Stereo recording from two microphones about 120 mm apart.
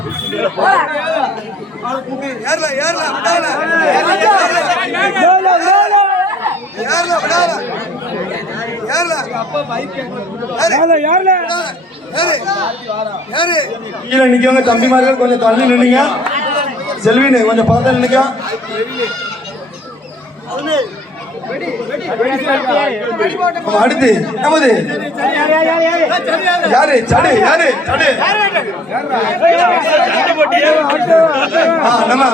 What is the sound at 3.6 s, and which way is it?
Speech, 5° right (ahead or behind).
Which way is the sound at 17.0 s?
Centre (ahead or behind).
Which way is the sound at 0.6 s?
15° right (ahead or behind).